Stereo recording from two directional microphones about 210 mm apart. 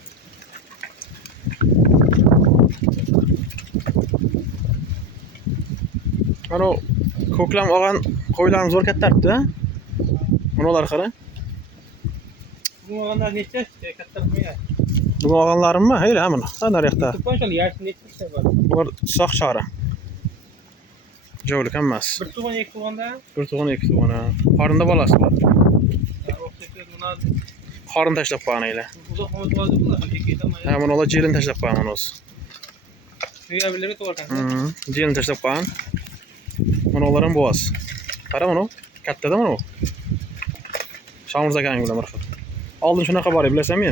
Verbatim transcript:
Mana ko'klam olgan qo'ylarni zo'r kattaribdi-a. Bunalar qara. Bu olganlar necha? Kattarmi? Bu olganlarimmi? Hayır, mana. Ana yoqda. Qanchalik yashi necha bor? Bu soq chora. Jo'lik emas. Bir tug'on, ikki tug'onda? Bir tug'on, ikki tug'on. Qorinda bolasi bor. Qorin tashlab qo'yganinglar. Uzoq vaqt bo'ldi bular. Ha, mana ular jelini tashlab qo'ygan o'zi. Shuga bilib to'g'ri. Jelini tashlab qo'ygan. Mana ular ham bo'z. Qara mana, kattada mana bu. Shomiz akang bilan bir xil. Oldin shunaqa bor edi, bilasanmi?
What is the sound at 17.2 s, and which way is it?
Speech, 55° right (ahead or behind).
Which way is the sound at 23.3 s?
Centre (ahead or behind).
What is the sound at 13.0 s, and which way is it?
Speech, 50° right (ahead or behind).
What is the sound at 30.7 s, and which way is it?
Speech, centre (ahead or behind).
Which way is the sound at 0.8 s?
50° left (ahead or behind).